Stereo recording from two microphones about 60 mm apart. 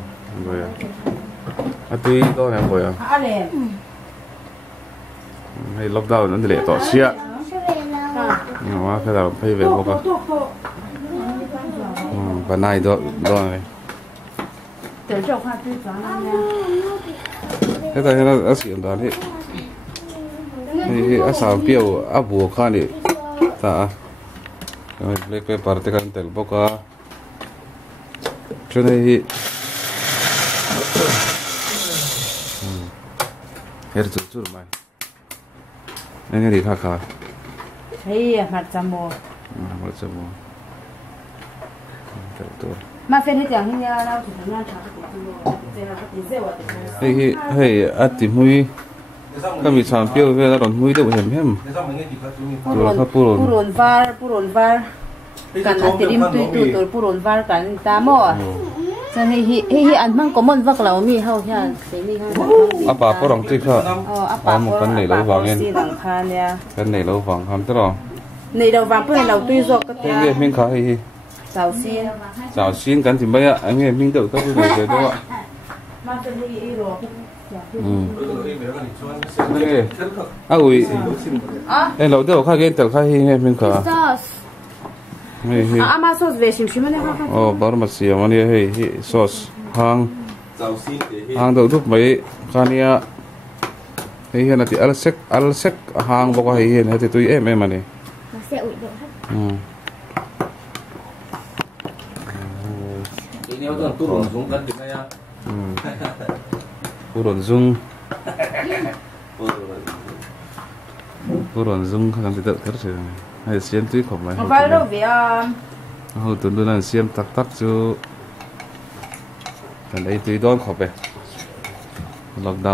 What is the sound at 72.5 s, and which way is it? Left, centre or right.
Speech, centre.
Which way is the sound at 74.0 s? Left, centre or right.
Centre.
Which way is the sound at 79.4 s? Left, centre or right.
Centre.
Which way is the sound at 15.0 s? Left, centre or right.
Centre.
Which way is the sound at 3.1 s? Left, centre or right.
Right.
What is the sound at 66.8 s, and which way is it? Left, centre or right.
Speech, centre.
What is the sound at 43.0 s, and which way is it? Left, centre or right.
A woman's voice, left.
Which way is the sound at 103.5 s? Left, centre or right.
Left.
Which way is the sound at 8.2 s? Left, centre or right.
Right.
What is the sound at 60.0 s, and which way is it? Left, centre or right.
A woman's voice, right.